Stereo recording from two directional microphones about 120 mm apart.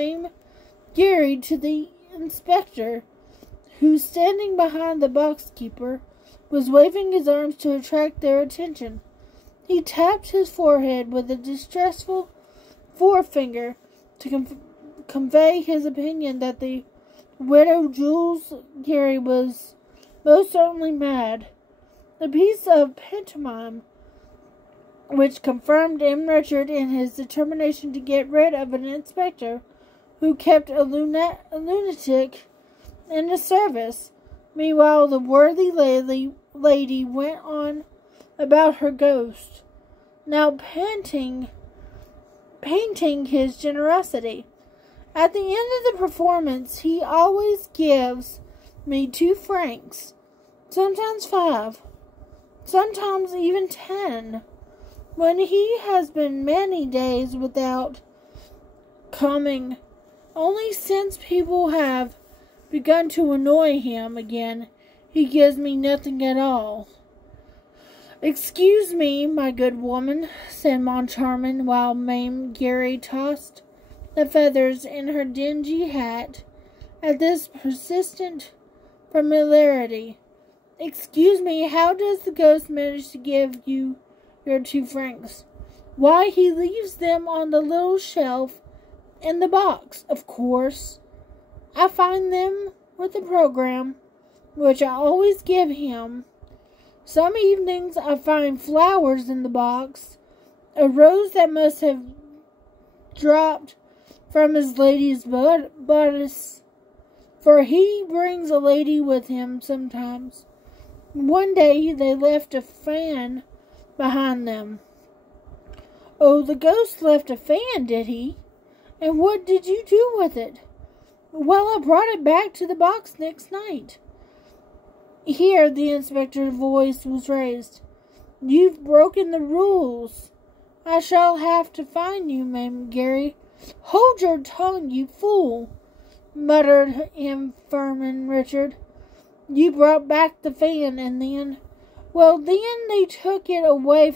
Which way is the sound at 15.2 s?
5° left (ahead or behind).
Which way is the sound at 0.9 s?
10° left (ahead or behind).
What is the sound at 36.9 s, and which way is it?
A child's voice, 15° left (ahead or behind).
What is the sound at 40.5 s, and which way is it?
Speech, centre (ahead or behind).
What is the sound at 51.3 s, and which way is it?
A woman's voice, 25° left (ahead or behind).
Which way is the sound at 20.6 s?
5° left (ahead or behind).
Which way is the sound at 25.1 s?
10° left (ahead or behind).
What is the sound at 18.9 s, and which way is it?
A woman's voice, 15° left (ahead or behind).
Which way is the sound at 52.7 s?
5° left (ahead or behind).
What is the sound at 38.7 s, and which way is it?
Speech, 75° right (ahead or behind).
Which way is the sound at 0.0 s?
10° left (ahead or behind).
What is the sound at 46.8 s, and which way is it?
A woman's voice, 15° left (ahead or behind).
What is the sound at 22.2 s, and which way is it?
A child's voice, 10° left (ahead or behind).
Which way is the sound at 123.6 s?
Centre (ahead or behind).